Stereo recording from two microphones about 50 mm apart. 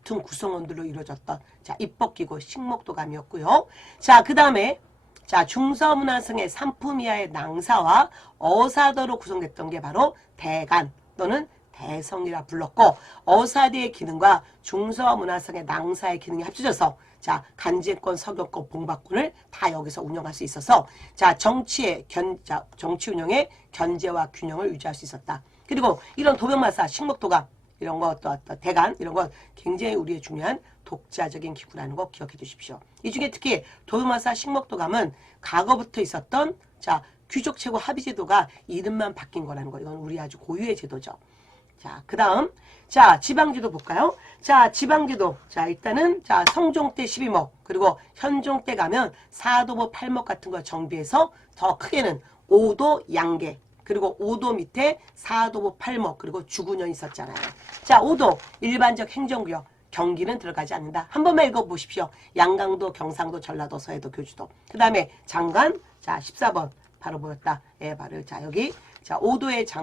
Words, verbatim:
등 구성원들로 이루어졌던 자 입법기구 식목도감이었고요. 자 그 다음에 자 중서문화성의 삼품 이하의 낭사와 어사도로 구성됐던 게 바로 대간 또는 대성이라 불렀고 어사대의 기능과 중서문화성의 낭사의 기능이 합쳐져서 자 간제권, 서교권, 봉박군을 다 여기서 운영할 수 있어서 자 정치의 견, 자, 정치 운영의 견제와 균형을 유지할 수 있었다. 그리고 이런 도병마사, 식목도감 이런 것, 또, 또 대간 이런 것 굉장히 우리의 중요한 독자적인 기구라는 거 기억해 두십시오. 이 중에 특히 도병마사, 식목도감은 과거부터 있었던 자 귀족 최고 합의 제도가 이름만 바뀐 거라는 거. 이건 우리 아주 고유의 제도죠. 자, 그 다음, 자, 지방제도 볼까요? 자, 지방제도. 자, 일단은, 자, 성종 때 십이 목, 그리고 현종 때 가면 사도보 팔 목 같은 걸 정비해서 더 크게는 오도 양계, 그리고 오도 밑에 사도보 팔 목, 그리고 주군현이 있었잖아요. 자, 오도, 일반적 행정구역, 경기는 들어가지 않는다. 한 번만 읽어보십시오. 양강도, 경상도, 전라도, 서해도, 교주도. 그 다음에 장관, 자, 십사 번, 바로 뭐였다? 예, 바로, 자, 여기, 자, 오도의 장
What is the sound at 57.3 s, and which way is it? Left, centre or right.
Speech, right.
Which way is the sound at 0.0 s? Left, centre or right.
Centre.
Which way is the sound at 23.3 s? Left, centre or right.
Centre.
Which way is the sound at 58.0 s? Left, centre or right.
Right.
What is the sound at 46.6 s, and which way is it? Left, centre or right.
A woman's voice, centre.